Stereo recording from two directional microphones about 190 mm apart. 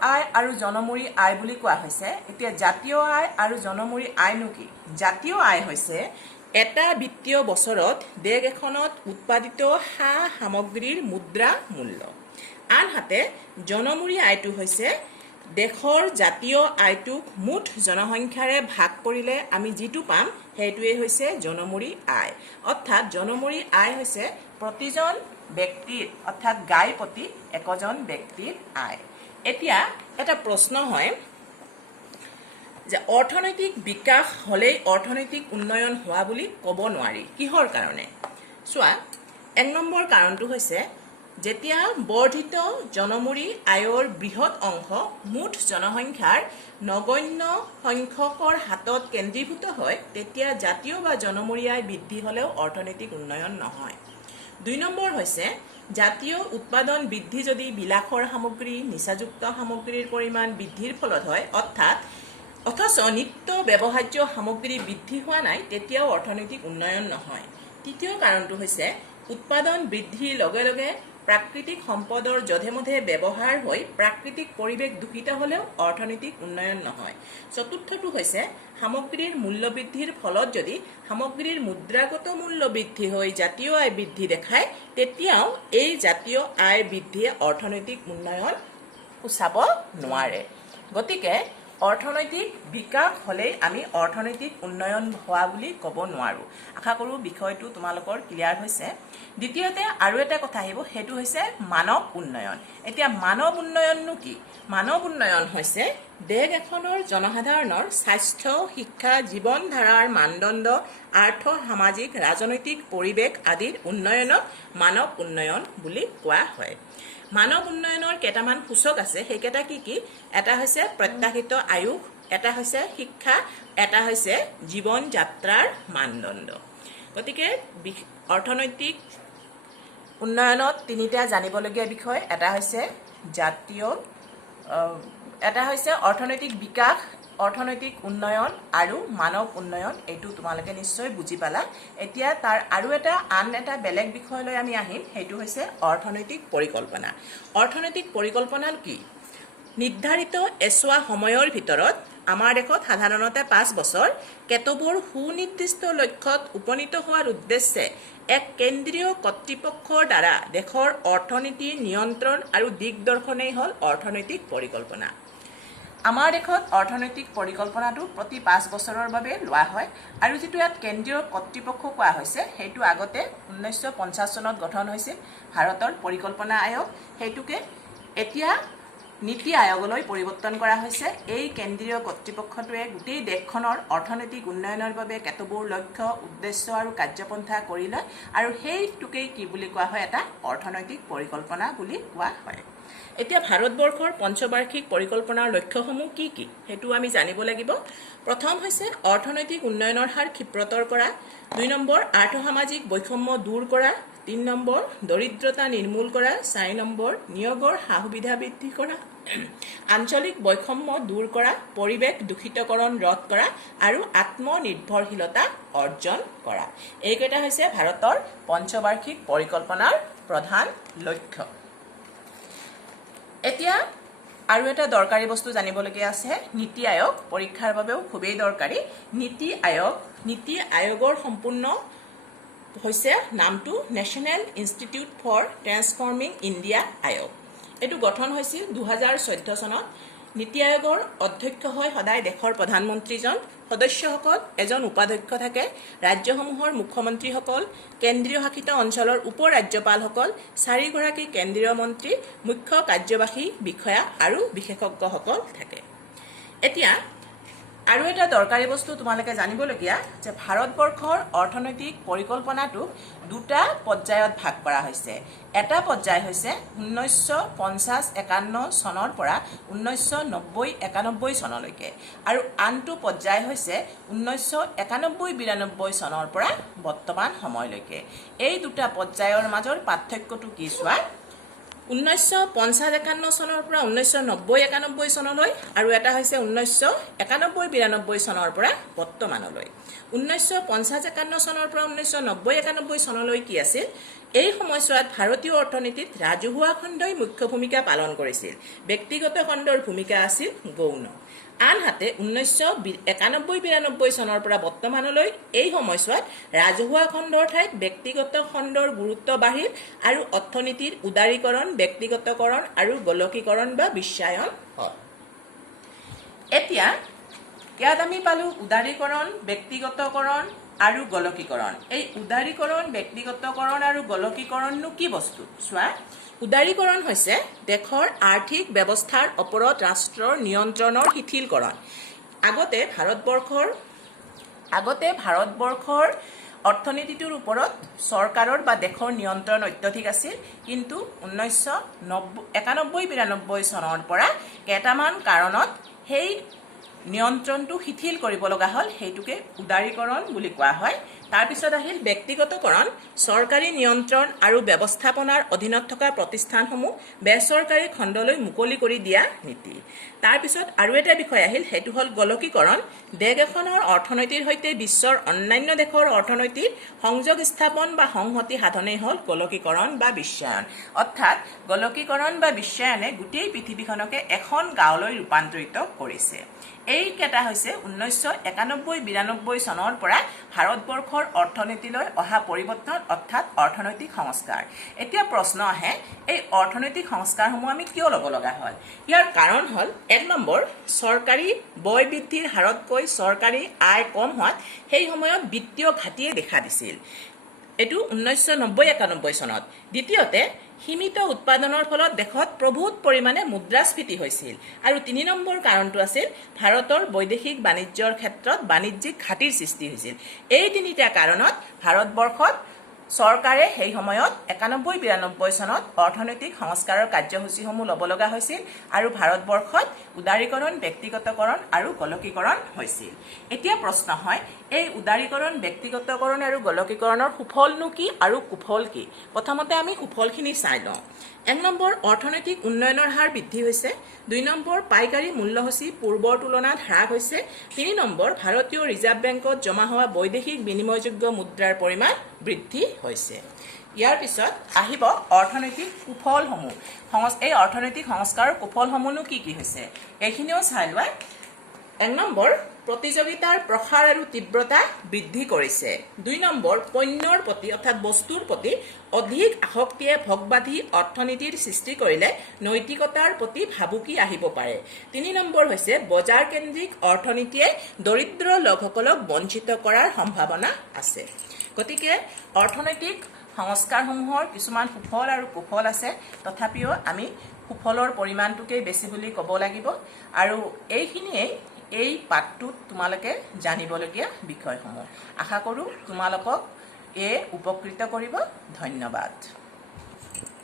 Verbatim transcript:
আয় আৰু জনমূৰি আয় বুলি কোৱা হৈছে। এতিয়া জাতীয় আয় আৰু জনমূৰি আয়নো কি? জাতীয় আয় হৈছে এটা বিত্তীয় বছৰত দেশ এখনত উৎপাদিত সা সামগ্ৰীৰ মুদ্ৰা মূল্য। আনহাতে জনমূৰি আয়টো হৈছে দেশৰ জাতীয় আয়টোক মুঠ জনসংখ্যাৰে ভাগ কৰিলে আমি যিটো পাম সেইটোৱে হৈছে জনমূৰি আয়। অৰ্থাৎ জনমূৰি আয় হৈছে প্ৰতিজন ব্যক্তিৰ অৰ্থাৎ গাই প্ৰতি একজন ব্যক্তিৰ আয়। এতিয়া এটা প্ৰশ্ন হয় যে অৰ্থনৈতিক বিকাশ হলেই অৰ্থনৈতিক উন্নয়ন হোৱা বুলি ক'ব নোৱাৰি। কিহৰ কাৰণে? চোৱা, এক নম্বৰ কাৰণটো হৈছে যেতিয়া বৰ্ধিত জনমূৰি আয়ৰ বৃহৎ অংশ মুঠ জনসংখ্যাৰ নগণ্য সংখ্যকৰ হাতত কেন্দ্ৰীভূত হয় তেতিয়া জাতীয় বা জনমূৰি আয় বৃদ্ধি হলেও অৰ্থনৈতিক উন্নয়ন নহয়। দুই নম্বৰ হৈছে জাতীয় উৎপাদন বৃদ্ধি যদি বিলাসৰ সামগ্ৰী নিচাযুক্ত সামগ্ৰীৰ পৰিমাণ বৃদ্ধিৰ ফলত হয় অৰ্থাৎ অথচ নিত্য ব্যৱহাৰ্য সামগ্ৰী বৃদ্ধি হোৱা নাই তেতিয়াও অৰ্থনৈতিক উন্নয়ন নহয়। তৃতীয় কাৰণটো হৈছে উৎপাদন বৃদ্ধিৰ লগে লগে প্ৰাকৃতিক সম্পদৰ যধেমধে ব্যৱহাৰ হৈ প্ৰাকৃতিক পৰিৱেশ দূষিত হলেও অৰ্থনৈতিক উন্নয়ন নহয়। চতুৰ্থটো হৈছে সামগ্ৰীৰ মূল্য বৃদ্ধিৰ ফলত যদি সামগ্ৰীৰ মুদ্ৰাগত মূল্য বৃদ্ধি হৈ জাতীয় আয় বৃদ্ধি দেখায় তেতিয়াও এই জাতীয় আয় বৃদ্ধিয়ে অৰ্থনৈতিক উন্নয়ন সূচাব নোৱাৰে। গতিকে অৰ্থনৈতিক বিকাশ হলেই আমি অৰ্থনৈতিক উন্নয়ন হোৱা বুলি ক'ব নোৱাৰো। আশা কৰোঁ বিষয়টো তোমালোকৰ ক্লিয়াৰ হৈছে। দ্বিতীয়তে আৰু এটা কথা আহিব, সেইটো হৈছে মানৱ উন্নয়ন। এতিয়া মানৱ উন্নয়ননো কি? মানৱ উন্নয়ন হৈছে দেশ এখনৰ জনসাধাৰণৰ স্বাস্থ্য, শিক্ষা, জীৱন ধাৰাৰ মানদণ্ড, আৰ্থ সামাজিক ৰাজনৈতিক পৰিৱেশ আদিৰ উন্নয়নক মানৱ উন্নয়ন বুলি কোৱা হয়। মানৱ উন্নয়নৰ কেইটামান সূচক আছে, সেইকেইটা কি কি? এটা হৈছে প্ৰত্যাশিত আয়ুস, এটা হৈছে শিক্ষা, এটা হৈছে জীৱন যাত্ৰাৰ মানদণ্ড। গতিকে অৰ্থনৈতিক উন্নয়নত তিনিটা জানিবলগীয়া বিষয়, এটা হৈছে জাতীয় এটা হৈছে অৰ্থনৈতিক বিকাশ, অৰ্থনৈতিক উন্নয়ন আৰু মানৱ উন্নয়ন। এইটো তোমালোকে নিশ্চয় বুজি পালা। এতিয়া তাৰ আৰু এটা আন এটা বেলেগ বিষয়লৈ আমি আহিম, সেইটো হৈছে অৰ্থনৈতিক পৰিকল্পনা। অৰ্থনৈতিক পৰিকল্পনা কি? নিৰ্ধাৰিত এছোৱা সময়ৰ ভিতৰত আমাৰ দেশত সাধাৰণতে পাঁচ বছৰ কেতবোৰ সুনিৰ্দিষ্ট লক্ষ্যত উপনীত হোৱাৰ উদ্দেশ্যে এক কেন্দ্ৰীয় কৰ্তৃপক্ষৰ দ্বাৰা দেশৰ অৰ্থনীতিৰ নিয়ন্ত্ৰণ আৰু দিগদৰ্শনেই হ'ল অৰ্থনৈতিক পৰিকল্পনা। আমাৰ দেশত অৰ্থনৈতিক পৰিকল্পনাটো প্ৰতি পাঁচ বছৰৰ বাবে লোৱা হয় আৰু যিটো ইয়াত কেন্দ্ৰীয় কৰ্তৃপক্ষ কোৱা হৈছে সেইটো আগতে ঊনৈছশ পঞ্চাছ চনত গঠন হৈছিল ভাৰতৰ পৰিকল্পনা আয়োগ। সেইটোকে এতিয়া নীতি আয়োগলৈ পৰিৱৰ্তন কৰা হৈছে। এই কেন্দ্ৰীয় কৰ্তৃপক্ষটোৱে গোটেই দেশখনৰ অৰ্থনৈতিক উন্নয়নৰ বাবে কেতবোৰ লক্ষ্য, উদ্দেশ্য আৰু কাৰ্যপন্থা কৰি লয় আৰু সেইটোকেই কি বুলি কোৱা হয়? এটা অৰ্থনৈতিক পৰিকল্পনা বুলি কোৱা হয়। এতিয়া ভাৰতবৰ্ষৰ পঞ্চবাৰ্ষিক পৰিকল্পনাৰ লক্ষ্যসমূহ কি কি সেইটো আমি জানিব লাগিব। প্ৰথম হৈছে অৰ্থনৈতিক উন্নয়নৰ হাৰ ক্ষিপ্ৰতৰ কৰা, দুই নম্বৰ আৰ্থ সামাজিক বৈষম্য দূৰ কৰা, তিনি নম্বৰ দৰিদ্ৰতা নিৰ্মূল কৰা, চাৰি নম্বৰ নিয়োগৰ সা সুবিধা বৃদ্ধি কৰা, আঞ্চলিক বৈষম্য দূৰ কৰা, পৰিৱেশ দূষিতকৰণ ৰোধ কৰা আৰু আত্মনিৰ্ভৰশীলতা অৰ্জন কৰা। এইকেইটা হৈছে ভাৰতৰ পঞ্চবাৰ্ষিক পৰিকল্পনাৰ প্ৰধান লক্ষ্য। এতিয়া আৰু এটা দৰকাৰী বস্তু জানিবলগীয়া আছে, নীতি আয়োগ পৰীক্ষাৰ বাবেও খুবেই দৰকাৰী। নীতি আয়োগ নীতি আয়োগৰ সম্পূৰ্ণ হৈছে নামটো national institute for transforming India আয়োগ। এইটো গঠন হৈছিল দুহেজাৰ চৈধ্য চনত। নীতি আয়োগৰ অধ্যক্ষ হয় সদায় দেশৰ প্ৰধানমন্ত্ৰীজন। সদস্যসকল এজন উপাধ্যক্ষ থাকে, ৰাজ্যসমূহৰ মুখ্যমন্ত্ৰীসকল, কেন্দ্ৰীয় শাসিত অঞ্চলৰ উপ ৰাজ্যপালসকল, চাৰিগৰাকী কেন্দ্ৰীয় মন্ত্ৰী, মুখ্য কাৰ্যবাহী বিষয়া আৰু বিশেষজ্ঞসকল থাকে। এতিয়া আৰু এটা দৰকাৰী বস্তু তোমালোকে জানিবলগীয়া যে ভাৰতবৰ্ষৰ অৰ্থনৈতিক পৰিকল্পনাটো দুটা পৰ্যায়ত ভাগ কৰা হৈছে। এটা পৰ্যায় হৈছে ঊনৈছশ পঞ্চাছ একাৱন্ন চনৰ পৰা ঊনৈছশ নব্বৈ একানব্বৈ চনলৈকে আৰু আনটো পৰ্যায় হৈছে ঊনৈছশ একানব্বৈ বিৰানব্বৈ চনৰ পৰা বৰ্তমান সময়লৈকে। এই দুটা পৰ্যায়ৰ মাজৰ পাৰ্থক্যটো কি চোৱা, ঊনৈছশ পঞ্চাছ একাৱন্ন চনৰ পৰা ঊনৈছশ নব্বৈ একানব্বৈ চনলৈ আৰু এটা হৈছে ঊনৈছশ একানব্বৈ বিৰানব্বৈ চনৰ পৰা বৰ্তমানলৈ। ঊনৈছশ পঞ্চাছ একাৱন্ন চনৰ পৰা ঊনৈছশ নব্বৈ একানব্বৈ চনলৈ কি আছিল, এই সময়ছোৱাত ভাৰতীয় অৰ্থনীতিত ৰাজহুৱা খণ্ডই মুখ্য ভূমিকা পালন কৰিছিল, ব্যক্তিগত খণ্ডৰ ভূমিকা আছিল গৌণ। আনহাতে ঊনৈছশ একানব্বৈ বিৰানব্বৈ চনৰ পৰা বৰ্তমানলৈ এই সময়ছোৱাত ৰাজহুৱা খণ্ডৰ ঠাইত ব্যক্তিগত খণ্ডৰ গুৰুত্ব বাঢ়িল আৰু অৰ্থনীতিৰ উদাৰীকৰণ, ব্যক্তিগতকৰণ আৰু গোলকীকৰণ বা বিশ্বায়ন হ'ল। এতিয়া ইয়াত আমি পালো উদাৰীকৰণ, ব্যক্তিগতকৰণ আৰু গোলকীকৰণ। এই উদাৰীকৰণ, ব্যক্তিগতকৰণ আৰু গোলকীকৰণনো কি বস্তু চোৱা, উদাৰীকৰণ হৈছে দেশৰ আৰ্থিক ব্যৱস্থাৰ ওপৰত ৰাষ্ট্ৰৰ নিয়ন্ত্ৰণৰ শিথিলকৰণ। আগতে ভাৰতবৰ্ষৰ আগতে ভাৰতবৰ্ষৰ অৰ্থনীতিটোৰ ওপৰত চৰকাৰৰ বা দেশৰ নিয়ন্ত্ৰণ অত্যধিক আছিল, কিন্তু ঊনৈছশ নব্বৈ একানব্বৈ বিৰানব্বৈ চনৰ পৰা কেইটামান কাৰণত সেই নিয়ন্ত্ৰণটো শিথিল কৰিব লগা হ'ল, সেইটোকে উদাৰীকৰণ বুলি কোৱা হয়। তাৰপিছত আহিল ব্যক্তিগতকৰণ। চৰকাৰী নিয়ন্ত্ৰণ আৰু ব্যৱস্থাপনাৰ অধীনত থকা প্ৰতিষ্ঠানসমূহ বেচৰকাৰী খণ্ডলৈ মুকলি কৰি দিয়া নীতি। তাৰপিছত আৰু এটা বিষয় আহিল, সেইটো হ'ল গোলকীকৰণ। দেশ এখনৰ অৰ্থনীতিৰ সৈতে বিশ্বৰ অন্যান্য দেশৰ অৰ্থনৈতিক সংযোগ স্থাপন বা সংহতি সাধনেই হ'ল গোলকীকৰণ বা বিশ্বায়ন। অৰ্থাৎ গোলকীকৰণ বা বিশ্বায়নে গোটেই পৃথিৱীখনকে এখন গাঁৱলৈ ৰূপান্তৰিত কৰিছে। এইকেইটা হৈছে ঊনৈছশ একানব্বৈ বিৰানব্বৈ চনৰ পৰা ভাৰতবৰ্ষৰ অৰ্থনীতিলৈ অহা পৰিৱৰ্তন, অৰ্থাৎ অৰ্থনৈতিক সংস্কাৰ। এতিয়া প্ৰশ্ন আহে, এই অৰ্থনৈতিক সংস্কাৰসমূহ আমি কিয় ল'ব লগা হ'ল? ইয়াৰ কাৰণ হ'ল, এক নম্বৰ, চৰকাৰী ব্যয় বৃদ্ধিৰ হাৰতকৈ চৰকাৰী আয় কম হোৱাত সেই সময়ত বিত্তীয় ঘাটিয়ে দেখা দিছিল। এইটো ঊনৈছশ নব্বৈ একানব্বৈ চনত। দ্বিতীয়তে, সীমিত উৎপাদনৰ ফলত দেশত প্ৰভূত পৰিমাণে মুদ্ৰাস্ফীতি হৈছিল। আৰু তিনি নম্বৰ কাৰণটো আছিল ভাৰতৰ বৈদেশিক বাণিজ্যৰ ক্ষেত্ৰত বাণিজ্যিক ঘাটিৰ সৃষ্টি হৈছিল। এই তিনিটা কাৰণত ভাৰতবৰ্ষত চৰকাৰে সেই সময়ত একানব্বৈ বিৰানব্বৈ চনত অৰ্থনৈতিক সংস্কাৰৰ কাৰ্যসূচীসমূহ ল'ব লগা হৈছিল আৰু ভাৰতবৰ্ষত উদাৰীকৰণ, ব্যক্তিগতকৰণ আৰু গোলকীকৰণ হৈছিল। এতিয়া প্ৰশ্ন হয়, এই উদাৰীকৰণ, ব্যক্তিগতকৰণ আৰু গোলকীকৰণৰ সুফলনো কি আৰু কুফল কি? প্ৰথমতে আমি সুফলখিনি চাই লওঁ। এক নম্বৰ, অৰ্থনৈতিক উন্নয়নৰ হাৰ বৃদ্ধি হৈছে। দুই নম্বৰ, পাইকাৰী মূল্যসূচী পূৰ্বৰ তুলনাত হ্ৰাস হৈছে। তিনি নম্বৰ, ভাৰতীয় ৰিজাৰ্ভ বেংকত জমা হোৱা বৈদেশিক বিনিময়যোগ্য মুদ্ৰাৰ পৰিমাণ বৃদ্ধি হৈছে। ইয়াৰ পিছত আহিব অৰ্থনৈতিক কুফলসমূহ। এই অৰ্থনৈতিক সংস্কাৰৰ কুফলসমূহনো কি কি হৈছে এইখিনিও চাই লোৱা। এক নম্বৰ, প্ৰতিযোগিতাৰ প্ৰসাৰ আৰু তীব্ৰতা বৃদ্ধি কৰিছে। দুই নম্বৰ, পণ্যৰ প্ৰতি অৰ্থাৎ বস্তুৰ প্ৰতি অধিক আসক্তিয়ে ভোগবাদী অৰ্থনীতিৰ সৃষ্টি কৰিলে নৈতিকতাৰ প্ৰতি ভাবুকি আহিব পাৰে। তিনি নম্বৰ হৈছে বজাৰ কেন্দ্ৰিক অৰ্থনীতিয়ে দৰিদ্ৰ লোকসকলক বঞ্চিত কৰাৰ সম্ভাৱনা আছে। গতিকে অৰ্থনৈতিক সংস্কাৰসমূহৰ কিছুমান সুফল আৰু কুফল আছে, তথাপিও আমি সুফলৰ পৰিমাণটোকেই বেছি বুলি ক'ব লাগিব। আৰু এইখিনিয়েই এই পাঠটোত তোমালোকে জানিবলগীয়া বিষয়সমূহ। আশা কৰোঁ তোমালোকক এই উপকৃত কৰিব। ধন্যবাদ।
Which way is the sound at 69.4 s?
40° right (ahead or behind).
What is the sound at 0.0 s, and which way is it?
A woman's voice, 10° right (ahead or behind).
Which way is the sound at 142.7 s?
5° right (ahead or behind).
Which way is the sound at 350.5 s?
Centre (ahead or behind).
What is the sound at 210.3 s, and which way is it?
Speech, 40° right (ahead or behind).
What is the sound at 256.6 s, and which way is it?
A woman's voice, 50° right (ahead or behind).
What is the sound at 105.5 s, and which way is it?
A woman's voice, 40° right (ahead or behind).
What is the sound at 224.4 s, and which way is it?
Speech, centre (ahead or behind).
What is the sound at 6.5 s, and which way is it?
Speech, 45° right (ahead or behind).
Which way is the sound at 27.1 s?
10° right (ahead or behind).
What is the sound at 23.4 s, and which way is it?
Speech, 45° right (ahead or behind).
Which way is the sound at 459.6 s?
40° right (ahead or behind).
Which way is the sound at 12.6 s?
50° right (ahead or behind).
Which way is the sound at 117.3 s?
40° right (ahead or behind).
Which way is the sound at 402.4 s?
50° right (ahead or behind).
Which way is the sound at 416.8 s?
10° right (ahead or behind).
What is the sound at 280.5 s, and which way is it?
Speech, centre (ahead or behind).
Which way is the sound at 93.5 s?
10° right (ahead or behind).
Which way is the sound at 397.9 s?
40° right (ahead or behind).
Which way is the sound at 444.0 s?
55° right (ahead or behind).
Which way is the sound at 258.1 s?
Centre (ahead or behind).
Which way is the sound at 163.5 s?
45° right (ahead or behind).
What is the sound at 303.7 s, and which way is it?
A woman's voice, 45° right (ahead or behind).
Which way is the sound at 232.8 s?
35° right (ahead or behind).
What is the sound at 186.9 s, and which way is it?
A woman's voice, centre (ahead or behind).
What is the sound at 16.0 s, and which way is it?
Speech, 40° right (ahead or behind).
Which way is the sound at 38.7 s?
40° right (ahead or behind).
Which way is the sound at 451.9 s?
35° right (ahead or behind).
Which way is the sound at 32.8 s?
45° right (ahead or behind).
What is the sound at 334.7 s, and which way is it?
A woman's voice, 10° right (ahead or behind).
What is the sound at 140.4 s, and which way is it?
A woman's voice, centre (ahead or behind).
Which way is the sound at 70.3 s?
40° right (ahead or behind).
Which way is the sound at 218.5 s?
5° left (ahead or behind).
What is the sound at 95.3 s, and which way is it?
A woman's voice, centre (ahead or behind).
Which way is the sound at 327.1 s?
50° right (ahead or behind).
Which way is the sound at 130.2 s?
10° right (ahead or behind).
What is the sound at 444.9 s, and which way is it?
A woman's voice, centre (ahead or behind).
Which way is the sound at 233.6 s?
35° right (ahead or behind).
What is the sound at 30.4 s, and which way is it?
A woman's voice, 35° right (ahead or behind).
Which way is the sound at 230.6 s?
40° right (ahead or behind).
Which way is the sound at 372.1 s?
10° left (ahead or behind).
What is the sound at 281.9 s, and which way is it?
A woman's voice, 40° right (ahead or behind).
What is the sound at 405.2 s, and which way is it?
A woman's voice, 45° right (ahead or behind).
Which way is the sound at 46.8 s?
40° right (ahead or behind).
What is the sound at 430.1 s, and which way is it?
A woman's voice, 40° right (ahead or behind).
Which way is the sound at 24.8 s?
10° right (ahead or behind).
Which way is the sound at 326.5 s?
45° right (ahead or behind).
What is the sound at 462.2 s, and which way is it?
A woman's voice, 40° right (ahead or behind).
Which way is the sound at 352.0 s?
40° right (ahead or behind).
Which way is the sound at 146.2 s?
55° right (ahead or behind).